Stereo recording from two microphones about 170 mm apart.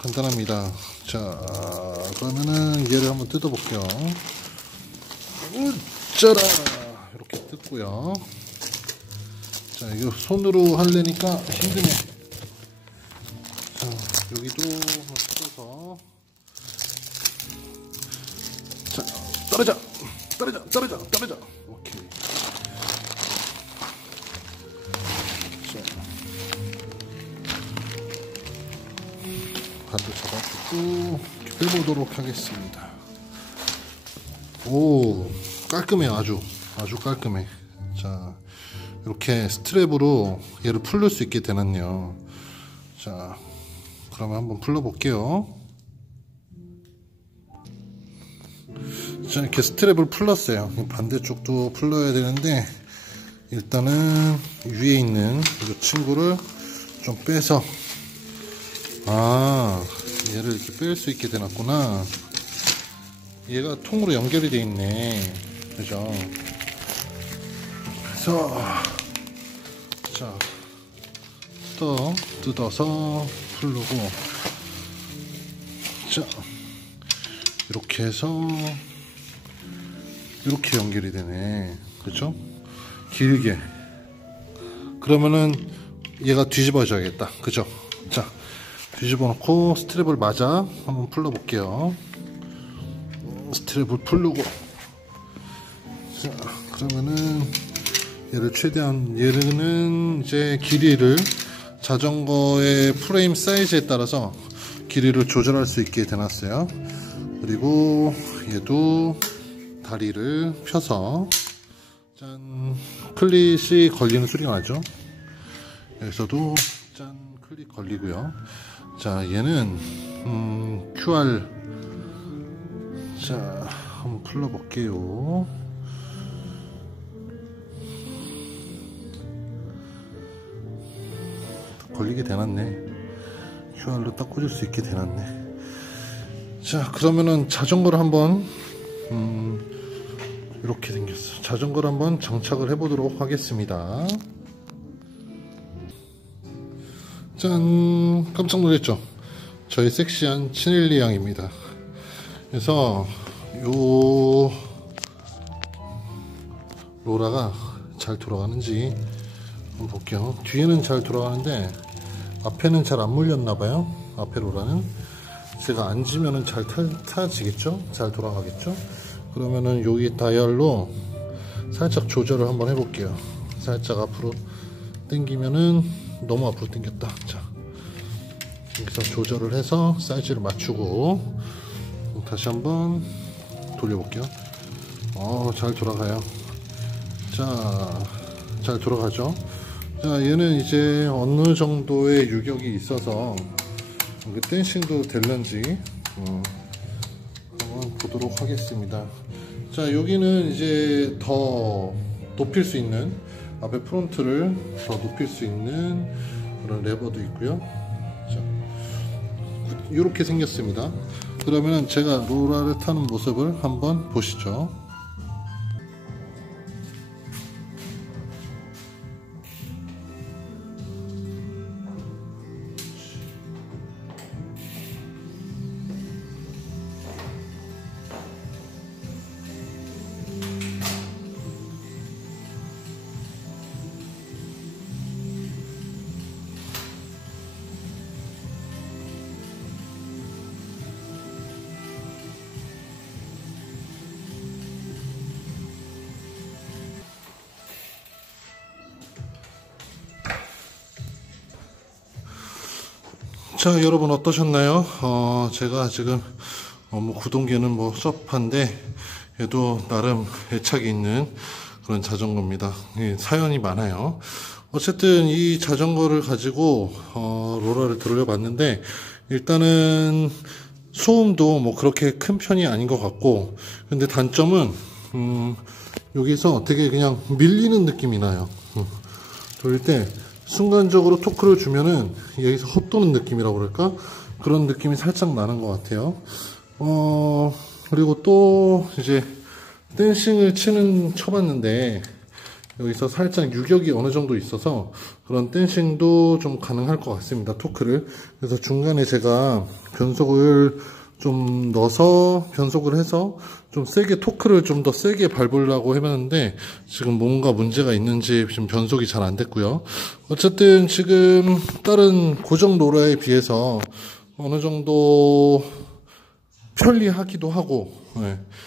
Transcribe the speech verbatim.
간단합니다. 자, 그러면은 얘를 한번 뜯어볼게요. 짜라! 이렇게 뜯고요. 자, 이거 손으로 하려니까 힘드네. 자, 여기도 한번 뜯어서. 자, 떨어져! 떨어져! 떨어져! 떨어져! 오케이. 반도 잡아주고 빼보도록 하겠습니다. 오, 깔끔해요. 아주 아주 깔끔해. 자, 이렇게 스트랩으로 얘를 풀릴 수 있게 되놨네요. 자, 그러면 한번 풀러 볼게요. 자, 이렇게 스트랩을 풀렀어요. 반대쪽도 풀러야 되는데 일단은 위에 있는 이 친구를 좀 빼서, 아, 얘를 이렇게 뺄 수 있게 되놨구나. 얘가 통으로 연결이 돼 있네. 그죠? 그래서, 자, 또 뜯어서 풀르고, 자, 이렇게 해서, 이렇게 연결이 되네. 그죠? 길게. 그러면은 얘가 뒤집어져야겠다. 그죠? 자, 뒤집어 놓고 스트랩을 맞아 한번 풀러 볼게요. 스트랩을 풀르고, 자, 그러면은 얘를 최대한, 얘는 이제 길이를 자전거의 프레임 사이즈에 따라서 길이를 조절할 수 있게 되놨어요. 그리고 얘도 다리를 펴서, 짠, 클릿이 걸리는 소리가 나죠. 여기서도 짠, 클릿 걸리고요. 자, 얘는 음, 큐알, 자, 한번 풀러볼게요. 걸리게 되놨네. 큐알로 딱 꽂을 수 있게 되놨네. 자, 그러면은 자전거를 한번 음, 이렇게 생겼어. 자전거를 한번 장착을 해보도록 하겠습니다. 짠! 깜짝 놀랐죠? 저희 섹시한 치넬리 양입니다. 그래서 요 로라가 잘 돌아가는지 한번 볼게요. 뒤에는 잘 돌아가는데 앞에는 잘 안 물렸나봐요. 앞에 로라는 제가 앉으면은 잘 타, 타지겠죠? 잘 돌아가겠죠? 그러면은 여기 다이얼로 살짝 조절을 한번 해볼게요. 살짝 앞으로 당기면은 너무 앞으로 당겼다. 자, 여기서 조절을 해서 사이즈를 맞추고 다시 한번 돌려볼게요. 어, 잘 돌아가요. 자, 잘 돌아가죠. 자, 얘는 이제 어느 정도의 유격이 있어서 댄싱도 될런지 음, 한번 보도록 하겠습니다. 자, 여기는 이제 더 높일 수 있는, 앞에 프론트를 더 높일 수 있는 그런 레버도 있고요. 자, 이렇게 생겼습니다. 그러면 제가 로라를 타는 모습을 한번 보시죠. 자, 여러분 어떠셨나요? 어, 제가 지금 어, 뭐 구동계는 뭐 섭한데 얘도 나름 애착이 있는 그런 자전거입니다. 예, 사연이 많아요. 어쨌든 이 자전거를 가지고 어, 로라를 돌려봤는데 일단은 소음도 뭐 그렇게 큰 편이 아닌 것 같고, 근데 단점은 음, 여기서 되게 그냥 밀리는 느낌이 나요. 음, 돌릴 때 순간적으로 토크를 주면은 여기서 헛도는 느낌이라고 그럴까? 그런 느낌이 살짝 나는 것 같아요. 어, 그리고 또 이제 댄싱을 치는 쳐봤는데 여기서 살짝 유격이 어느 정도 있어서 그런 댄싱도 좀 가능할 것 같습니다. 토크를. 그래서 중간에 제가 변속을 좀 넣어서 변속을 해서 좀 세게 토크를 좀 더 세게 밟으려고 해봤는데 지금 뭔가 문제가 있는지 지금 변속이 잘 안 됐고요. 어쨌든 지금 다른 고정 로라에 비해서 어느 정도 편리하기도 하고, 네.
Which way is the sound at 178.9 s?
5° right (ahead or behind).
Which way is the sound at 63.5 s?
10° left (ahead or behind).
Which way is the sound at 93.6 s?
5° left (ahead or behind).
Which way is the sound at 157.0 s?
5° right (ahead or behind).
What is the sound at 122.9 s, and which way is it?
Speech, 5° right (ahead or behind).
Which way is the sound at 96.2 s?
25° left (ahead or behind).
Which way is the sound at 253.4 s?
5° right (ahead or behind).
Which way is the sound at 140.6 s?
10° right (ahead or behind).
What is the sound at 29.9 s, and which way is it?
Speech, centre (ahead or behind).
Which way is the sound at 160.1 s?
10° right (ahead or behind).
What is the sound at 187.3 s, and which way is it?
Speech, 10° right (ahead or behind).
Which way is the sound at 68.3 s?
5° left (ahead or behind).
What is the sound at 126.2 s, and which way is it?
Music, 15° right (ahead or behind).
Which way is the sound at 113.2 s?
5° left (ahead or behind).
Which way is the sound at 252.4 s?
5° right (ahead or behind).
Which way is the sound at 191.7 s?
10° left (ahead or behind).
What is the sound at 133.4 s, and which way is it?
Music, 15° right (ahead or behind).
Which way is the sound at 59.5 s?
10° right (ahead or behind).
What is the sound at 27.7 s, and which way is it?
Music, 60° left (ahead or behind).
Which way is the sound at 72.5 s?
Centre (ahead or behind).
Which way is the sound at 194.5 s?
20° left (ahead or behind).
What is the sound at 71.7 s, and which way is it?
Stir, centre (ahead or behind).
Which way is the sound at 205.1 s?
10° left (ahead or behind).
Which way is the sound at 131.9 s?
15° right (ahead or behind).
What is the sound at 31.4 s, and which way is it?
Speech, centre (ahead or behind).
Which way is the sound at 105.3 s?
15° left (ahead or behind).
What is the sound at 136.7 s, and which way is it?
A man's voice, centre (ahead or behind).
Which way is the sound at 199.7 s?
Centre (ahead or behind).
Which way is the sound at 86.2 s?
Centre (ahead or behind).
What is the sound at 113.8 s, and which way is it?
Speech, 10° left (ahead or behind).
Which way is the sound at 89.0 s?
5° left (ahead or behind).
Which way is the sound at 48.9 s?
10° right (ahead or behind).